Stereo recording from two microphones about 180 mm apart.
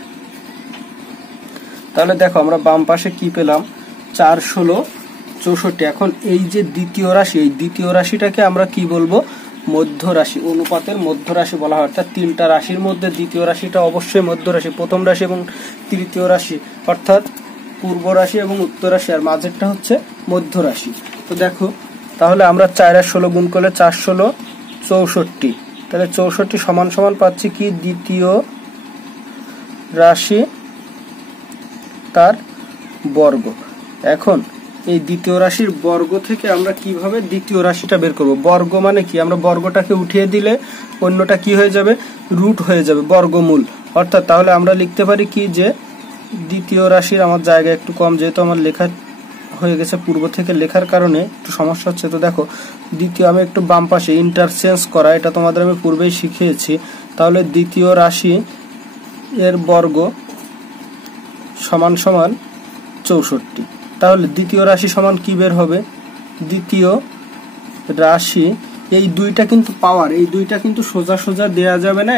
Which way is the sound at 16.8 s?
Centre (ahead or behind).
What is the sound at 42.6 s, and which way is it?
Speech, 20° right (ahead or behind).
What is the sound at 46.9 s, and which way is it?
Speech, 20° right (ahead or behind).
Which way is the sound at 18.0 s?
10° left (ahead or behind).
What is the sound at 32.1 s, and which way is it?
Speech, 5° right (ahead or behind).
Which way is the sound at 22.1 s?
Centre (ahead or behind).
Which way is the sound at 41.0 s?
10° right (ahead or behind).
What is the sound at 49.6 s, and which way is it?
Speech, 15° right (ahead or behind).